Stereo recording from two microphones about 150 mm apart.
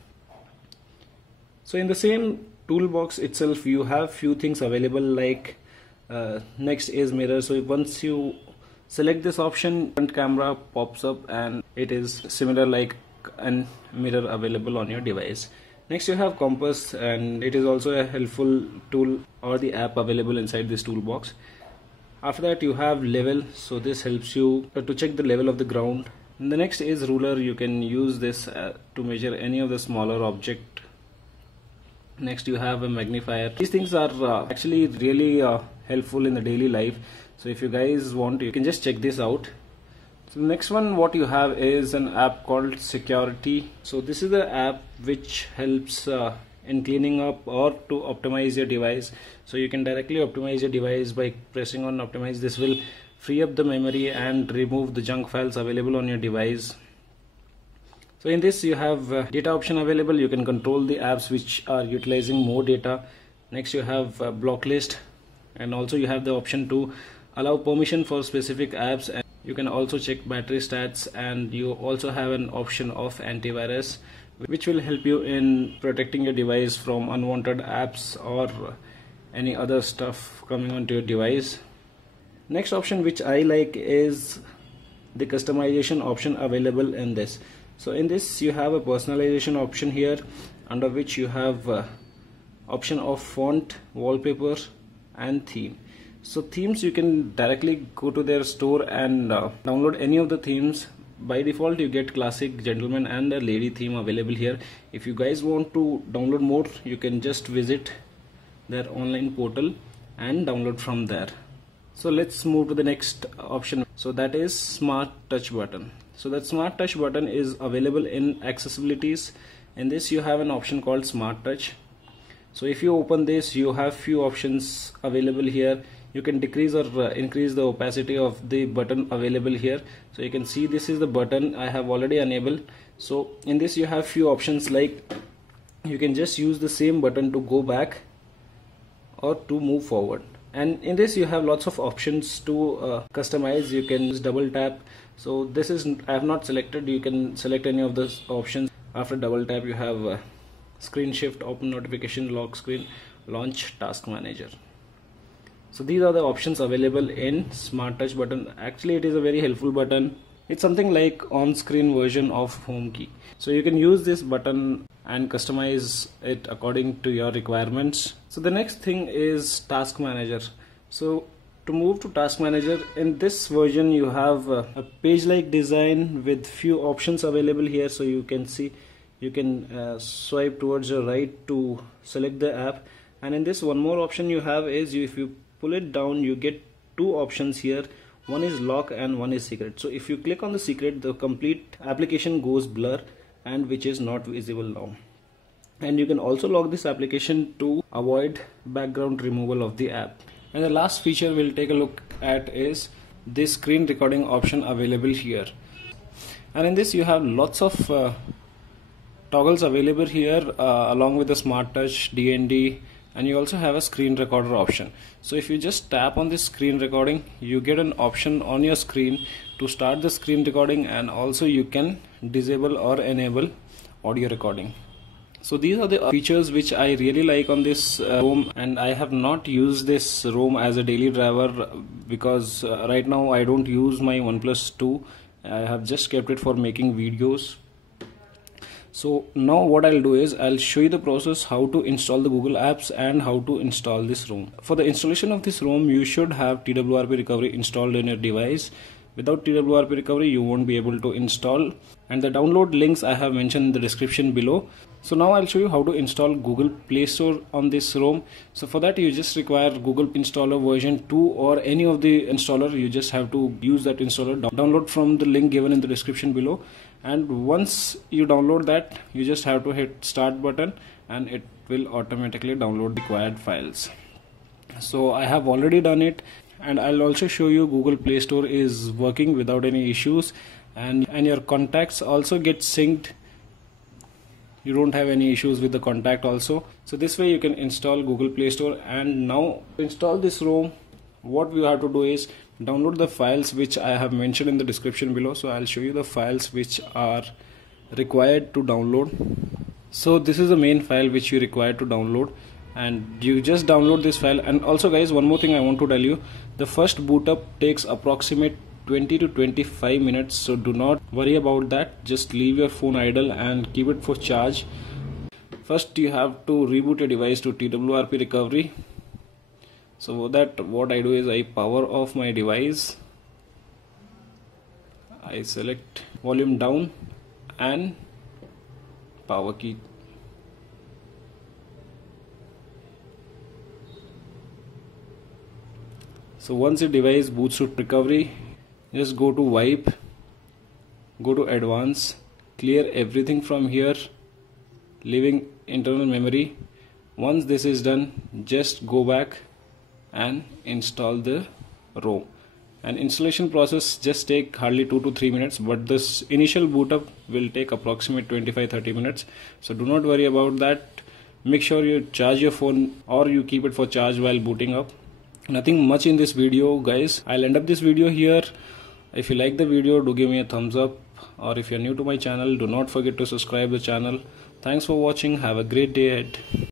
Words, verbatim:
So in the same toolbox itself you have few things available, like uh, next is mirror. So once you select this option, front camera pops up and it is similar like a mirror available on your device. Next you have compass, and it is also a helpful tool or the app available inside this toolbox. After that you have level, so this helps you to check the level of the ground. And the next is ruler. You can use this uh, to measure any of the smaller object. Next you have a magnifier. These things are uh, actually really uh, helpful in the daily life, so if you guys want, you can just check this out. So the next one what you have is an app called Security. So this is the app which helps uh, in cleaning up or to optimize your device. So you can directly optimize your device by pressing on optimize. This will free up the memory and remove the junk files available on your device. So in this you have uh, data option available. You can control the apps which are utilizing more data. Next you have uh, block list, and also you have the option to allow permission for specific apps, and you can also check battery stats, and you also have an option of antivirus which will help you in protecting your device from unwanted apps or any other stuff coming onto your device. Next option which I like is the customization option available in this. So in this you have a personalization option here, under which you have uh, option of font, wallpaper and theme. So themes, you can directly go to their store and uh, download any of the themes. By default you get classic, gentleman and a lady theme available here. If you guys want to download more, you can just visit their online portal and download from there. So let's move to the next option. So that is smart touch button. So that smart touch button is available in accessibilities. In this you have an option called smart touch. So if you open this, you have few options available here. You can decrease or uh, increase the opacity of the button available here. So you can see this is the button I have already enabled. So in this you have few options, like you can just use the same button to go back or to move forward. And in this you have lots of options to uh, customize. You can use double tap. So this is I have not selected. You can select any of those options. After double tap you have uh, screen shift, open notification, lock screen, launch task manager. So these are the options available in smart touch button. Actually it is a very helpful button. It's something like on-screen version of home key. So you can use this button and customize it according to your requirements. So the next thing is task manager. So to move to task manager, in this version you have a, a page like design with few options available here. So you can see you can uh, swipe towards your right to select the app, and in this one more option you have is you, if you pull it down, you get two options here. One is lock and one is secret. So if you click on the secret, the complete application goes blur, and which is not visible now. And you can also lock this application to avoid background removal of the app. And the last feature we'll take a look at is this screen recording option available here. And in this you have lots of uh, toggles available here uh, along with the Smart Touch, D N D, and you also have a screen recorder option. So if you just tap on this screen recording, you get an option on your screen to start the screen recording, and also you can disable or enable audio recording. So these are the features which I really like on this uh, ROM, and I have not used this ROM as a daily driver because uh, right now I don't use my OnePlus two. I have just kept it for making videos. So now what I'll do is I'll show you the process how to install the Google Apps and how to install this ROM. For the installation of this ROM, you should have T W R P Recovery installed in your device. Without T W R P Recovery, you won't be able to install, and the download links I have mentioned in the description below. So now I'll show you how to install Google Play Store on this ROM. So for that you just require Google Installer version two or any of the installer. You just have to use that installer. Download from the link given in the description below, and once you download that, you just have to hit start button and it will automatically download required files. So I have already done it, and I'll also show you Google Play Store is working without any issues, and and your contacts also get synced. You don't have any issues with the contact also. So this way you can install Google Play Store. And now to install this ROM, what we have to do is download the files which I have mentioned in the description below. So I'll show you the files which are required to download. So this is the main file which you require to download, and you just download this file. And also guys, one more thing I want to tell you, the first boot up takes approximate twenty to twenty-five minutes, so do not worry about that. Just leave your phone idle and keep it for charge. First you have to reboot your device to T W R P recovery. So for that, what I do is I power off my device, I select volume down and power key. So once your device boots to recovery, just go to wipe, go to advanced, clear everything from here, leaving internal memory. Once this is done, just go back and install the ROM. And installation process just take hardly two to three minutes, but this initial boot up will take approximately twenty-five to thirty minutes. So do not worry about that. Make sure you charge your phone or you keep it for charge while booting up. Nothing much in this video guys. I'll end up this video here. If you like the video, do give me a thumbs up, or if you're new to my channel, do not forget to subscribe the channel. Thanks for watching. Have a great day ahead.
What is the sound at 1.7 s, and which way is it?
Speech, 5° left (ahead or behind).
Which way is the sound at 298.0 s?
75° left (ahead or behind).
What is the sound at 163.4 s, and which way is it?
Speech, 25° left (ahead or behind).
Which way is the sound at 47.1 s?
5° left (ahead or behind).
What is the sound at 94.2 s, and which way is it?
Speech, centre (ahead or behind).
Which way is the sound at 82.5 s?
5° left (ahead or behind).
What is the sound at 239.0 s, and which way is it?
Speech, 60° left (ahead or behind).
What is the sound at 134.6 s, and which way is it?
Speech, 15° left (ahead or behind).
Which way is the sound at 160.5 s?
60° left (ahead or behind).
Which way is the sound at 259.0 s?
60° left (ahead or behind).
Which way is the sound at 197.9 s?
15° left (ahead or behind).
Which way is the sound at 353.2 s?
50° left (ahead or behind).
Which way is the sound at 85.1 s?
10° left (ahead or behind).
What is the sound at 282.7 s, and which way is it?
Speech, 65° left (ahead or behind).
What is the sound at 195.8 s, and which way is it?
Speech, 20° left (ahead or behind).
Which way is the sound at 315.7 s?
45° left (ahead or behind).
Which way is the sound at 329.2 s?
40° left (ahead or behind).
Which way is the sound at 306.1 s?
45° left (ahead or behind).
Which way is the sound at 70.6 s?
10° left (ahead or behind).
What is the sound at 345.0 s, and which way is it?
Speech, 50° left (ahead or behind).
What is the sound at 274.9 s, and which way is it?
A man's voice, 65° left (ahead or behind).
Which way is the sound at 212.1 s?
60° left (ahead or behind).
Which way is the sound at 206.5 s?
60° left (ahead or behind).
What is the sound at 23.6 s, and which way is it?
Speech, 5° left (ahead or behind).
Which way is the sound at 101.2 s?
5° left (ahead or behind).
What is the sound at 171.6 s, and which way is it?
A man's voice, 5° left (ahead or behind).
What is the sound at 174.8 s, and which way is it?
A man's voice, 50° left (ahead or behind).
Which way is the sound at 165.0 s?
30° left (ahead or behind).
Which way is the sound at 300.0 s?
65° left (ahead or behind).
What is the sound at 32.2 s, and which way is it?
Speech, 5° left (ahead or behind).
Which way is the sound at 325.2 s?
50° left (ahead or behind).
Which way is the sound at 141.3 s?
5° left (ahead or behind).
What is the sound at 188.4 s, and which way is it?
Speech, 10° left (ahead or behind).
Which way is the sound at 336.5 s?
55° left (ahead or behind).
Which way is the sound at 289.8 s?
35° left (ahead or behind).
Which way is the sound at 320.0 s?
50° left (ahead or behind).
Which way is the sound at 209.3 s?
65° left (ahead or behind).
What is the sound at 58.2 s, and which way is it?
Speech, 5° left (ahead or behind).